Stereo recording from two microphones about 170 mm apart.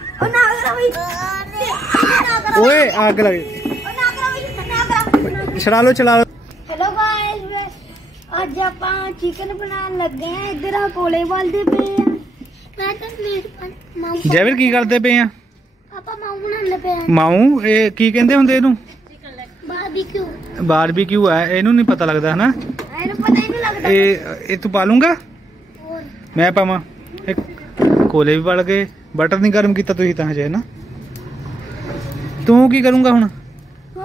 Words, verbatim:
ओए आग लग चला लो चला लो। हेलो गाइस, ਅੱਜ ਆਪਾਂ चिकन बनाने लगे हैं। इधर आ कोले वालदे पे हैं। मैं तो मीट जैविर की करदे पे हैं? ਆਪਾਂ ਮਾਊ ਬਣਾਉਂਦੇ ਪਏ ਆ। ਮਾਊ ਇਹ ਕੀ ਕਹਿੰਦੇ ਹੁੰਦੇ ਇਹਨੂੰ? ਬਾਰਬੀਕਿਊ। ਬਾਰਬੀਕਿਊ ਹੈ, ਇਹਨੂੰ ਨਹੀਂ ਪਤਾ ਲੱਗਦਾ ਹਨਾ? ਇਹਨੂੰ ਪਤਾ ਹੀ ਨਹੀਂ ਲੱਗਦਾ। ਇਹ ਇਹ ਤੂੰ ਪਾ ਲੂੰਗਾ? ਹੋਰ ਮੈਂ ਪਾਵਾਂ? ਇੱਕ ਕੋਲੇ ਵੀ ਵੜ ਗਏ। बटर नहीं गर्म किया तुसीं तां हजे है ना? तू की करूँगा हुण?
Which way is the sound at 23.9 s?
10° left (ahead or behind).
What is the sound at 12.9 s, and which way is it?
Speech, centre (ahead or behind).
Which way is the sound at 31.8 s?
Centre (ahead or behind).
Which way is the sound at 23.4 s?
Centre (ahead or behind).